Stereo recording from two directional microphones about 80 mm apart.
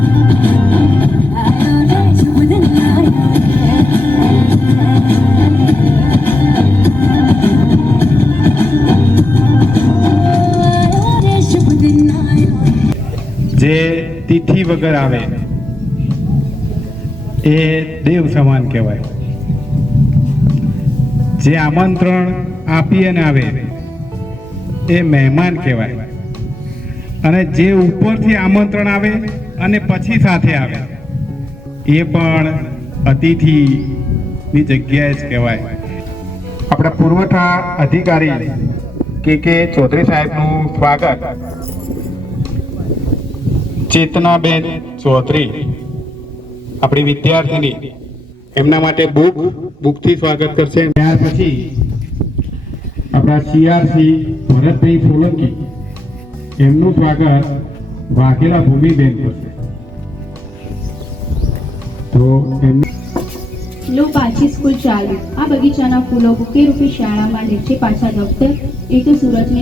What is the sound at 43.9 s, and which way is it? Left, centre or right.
A man's voice, centre.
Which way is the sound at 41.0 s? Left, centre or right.
Left.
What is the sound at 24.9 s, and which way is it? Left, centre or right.
A man's voice, centre.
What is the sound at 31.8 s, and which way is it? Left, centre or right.
A man's voice, centre.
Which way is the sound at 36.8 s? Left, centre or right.
Left.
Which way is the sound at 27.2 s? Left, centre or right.
Centre.